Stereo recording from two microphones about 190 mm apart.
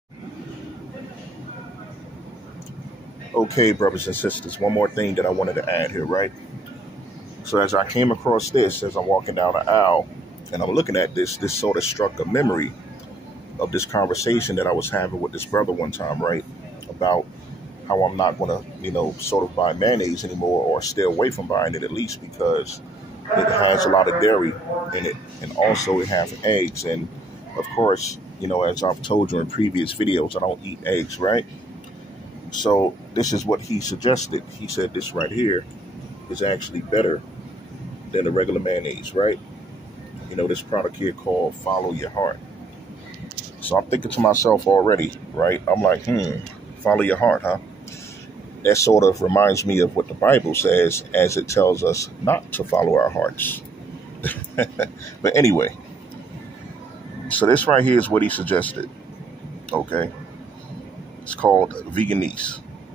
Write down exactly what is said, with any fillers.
Okay, brothers and sisters, one more thing that I wanted to add here, right? So as I came across this, as I'm walking down the aisle and I'm looking at this, this sort of struck a memory of this conversation that I was having with this brother one time, right? About how I'm not going to, you know, sort of buy mayonnaise anymore, or stay away from buying it at least, because it has a lot of dairy in it. And also it has eggs. And of course, you know, as I've told you in previous videos, I don't eat eggs, right? So this is what he suggested. He said this right here is actually better than the regular mayonnaise, right? You know, this product here called Follow Your Heart. So I'm thinking to myself already, right? I'm like, hmm, follow your heart, huh? That sort of reminds me of what the Bible says, as it tells us not to follow our hearts. But anyway, so this right here is what he suggested, okay? It's called Veganese.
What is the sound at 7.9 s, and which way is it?
Speech, 25° left (ahead or behind).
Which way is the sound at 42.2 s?
20° left (ahead or behind).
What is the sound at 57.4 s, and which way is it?
Speech, 10° left (ahead or behind).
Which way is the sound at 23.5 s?
25° left (ahead or behind).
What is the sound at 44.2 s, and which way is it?
Speech, 15° left (ahead or behind).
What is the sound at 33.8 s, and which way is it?
Speech, 40° left (ahead or behind).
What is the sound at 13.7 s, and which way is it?
Speech, 20° left (ahead or behind).